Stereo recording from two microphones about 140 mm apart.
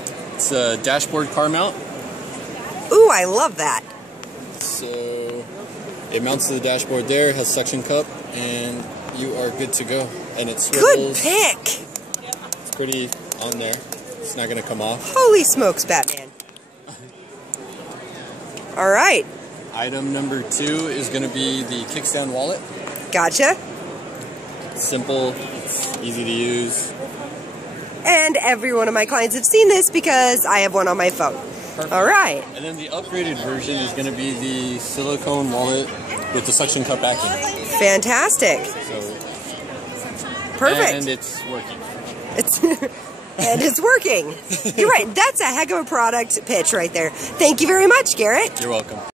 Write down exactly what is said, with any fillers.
It's a dashboard car mount. Ooh, I love that. So it mounts to the dashboard there, has suction cup, and you are good to go. And it swivels. Good pick. It's pretty on there. It's not going to come off. Holy smokes, Batman. All right. Item number two is going to be the kickstand wallet. Gotcha. Simple. It's easy to use. And every one of my clients have seen this because I have one on my phone. Perfect. All right. And then the upgraded version is going to be the silicone wallet with the suction cup backing. Fantastic. So, perfect. And it's working. It's and it's working. You're right. That's a heck of a product pitch right there. Thank you very much, Garrett. You're welcome.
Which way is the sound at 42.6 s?
10° right (ahead or behind).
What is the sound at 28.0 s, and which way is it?
Speech, 15° right (ahead or behind).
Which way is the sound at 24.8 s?
45° left (ahead or behind).